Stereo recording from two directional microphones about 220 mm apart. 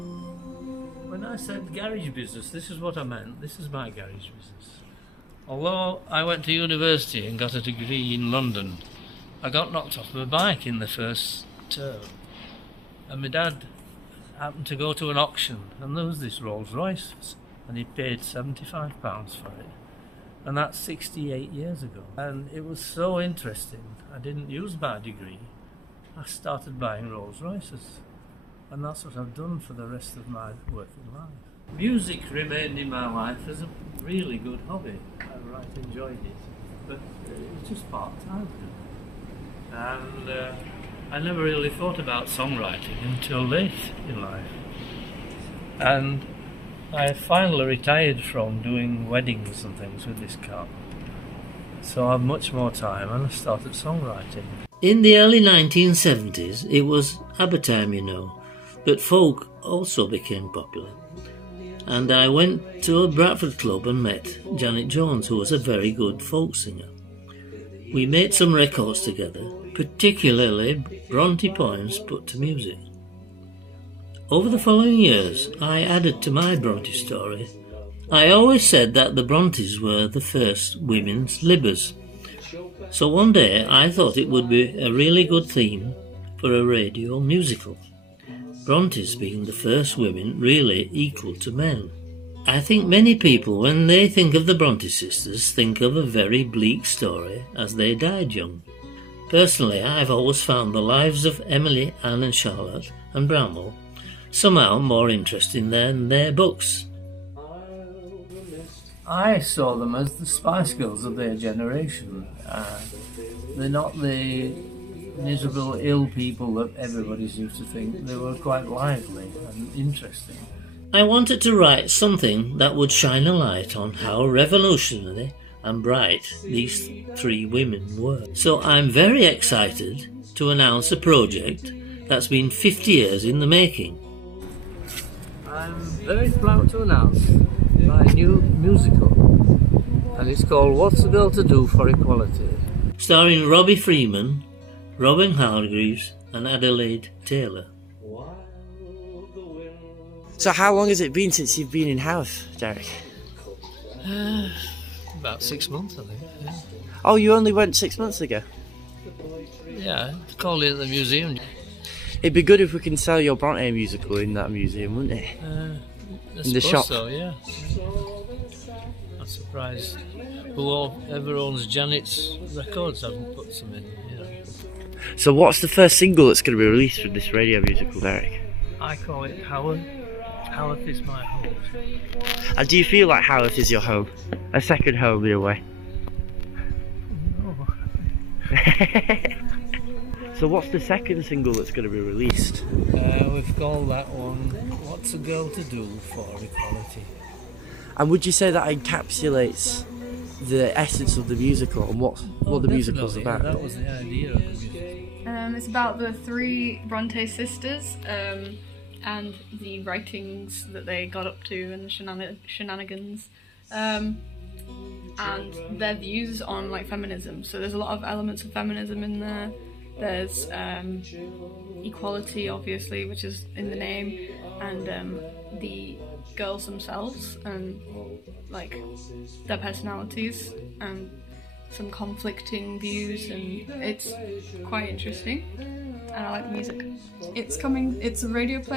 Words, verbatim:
When I said garage business, this is what I meant. This is my garage business. Although I went to university and got a degree in London, I got knocked off my bike in the first term. And my dad happened to go to an auction, and there was this Rolls Royce, and he paid seventy-five pounds for it. And that's sixty-eight years ago. And it was so interesting. I didn't use my degree. I started buying Rolls Royces. And that's what I've done for the rest of my working life. Music remained in my life as a really good hobby. I right enjoyed it. But it was just part-time. And uh, I never really thought about songwriting until late in life. And I finally retired from doing weddings and things with this car. So I have much more time and I started songwriting. In the early nineteen seventies, it was ABBA time, you know. But folk also became popular. And I went to a Bradford club and met Janet Jones, who was a very good folk singer. We made some records together, particularly Bronte poems put to music. Over the following years, I added to my Bronte story. I always said that the Brontes were the first women's libbers. So one day I thought it would be a really good theme for a radio musical. Brontes being the first women really equal to men. I think many people, when they think of the Bronte sisters, think of a very bleak story as they died young. Personally, I've always found the lives of Emily, Anne and Charlotte and Bramwell somehow more interesting than their books. I saw them as the Spice Girls of their generation. Uh, they're not the miserable, ill people that everybody's used to think. They were quite lively and interesting. I wanted to write something that would shine a light on how revolutionary and bright these three women were. So I'm very excited to announce a project that's been fifty years in the making. I'm very proud to announce my new musical, and it's called What's a Girl to Do for Equality? Starring Robbie Freeman, Robin Hargreaves and Adelaide Taylor. So how long has it been since you've been in house, Derek? Uh, about six months, I think. Yeah. Oh, you only went six months ago? Yeah, I called it at the museum. It'd be good if we can sell your Bronte musical in that museum, wouldn't it? Uh, I in the shop. So, yeah. I'm surprised whoever owns Janet's records haven't put some in. You know. So what's the first single that's going to be released from this radio musical, Derek? I call it Haworth. Haworth is my home. And do you feel like Haworth is your home? A second home in a way? No. So what's the second single that's going to be released? Uh, we've called that one What's a Girl to Do for Equality. And would you say that encapsulates the essence of the musical and what, oh, what the musical's about? That was the idea of the musical. Um, it's about the three Bronte sisters um, and the writings that they got up to and the shenan- shenanigans. Um, and their views on like feminism. So there's a lot of elements of feminism in there. There's um, equality, obviously, which is in the name, and um, the girls themselves and like their personalities and some conflicting views, and it's quite interesting. And I like the music. It's coming. It's a radio play.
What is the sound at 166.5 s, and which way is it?
Speech, 5° right (ahead or behind).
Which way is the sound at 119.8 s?
15° right (ahead or behind).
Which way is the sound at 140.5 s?
15° right (ahead or behind).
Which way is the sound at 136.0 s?
10° right (ahead or behind).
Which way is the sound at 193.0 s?
40° right (ahead or behind).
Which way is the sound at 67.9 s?
40° right (ahead or behind).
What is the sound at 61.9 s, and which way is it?
Speech, 40° right (ahead or behind).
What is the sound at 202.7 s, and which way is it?
Speech, 55° right (ahead or behind).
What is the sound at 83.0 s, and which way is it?
Speech, 40° right (ahead or behind).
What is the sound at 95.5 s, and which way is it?
Speech, 40° right (ahead or behind).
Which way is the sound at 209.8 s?
10° right (ahead or behind).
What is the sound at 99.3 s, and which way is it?
Speech, 40° right (ahead or behind).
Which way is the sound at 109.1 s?
15° right (ahead or behind).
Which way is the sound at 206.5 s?
10° left (ahead or behind).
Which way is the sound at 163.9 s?
Centre (ahead or behind).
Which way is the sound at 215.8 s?
10° right (ahead or behind).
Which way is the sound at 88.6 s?
40° right (ahead or behind).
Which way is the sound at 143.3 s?
40° right (ahead or behind).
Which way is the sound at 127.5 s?
40° right (ahead or behind).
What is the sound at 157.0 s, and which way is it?
Speech, 15° right (ahead or behind).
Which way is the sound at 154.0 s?
15° right (ahead or behind).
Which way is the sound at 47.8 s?
10° right (ahead or behind).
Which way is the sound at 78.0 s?
40° right (ahead or behind).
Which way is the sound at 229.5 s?
10° right (ahead or behind).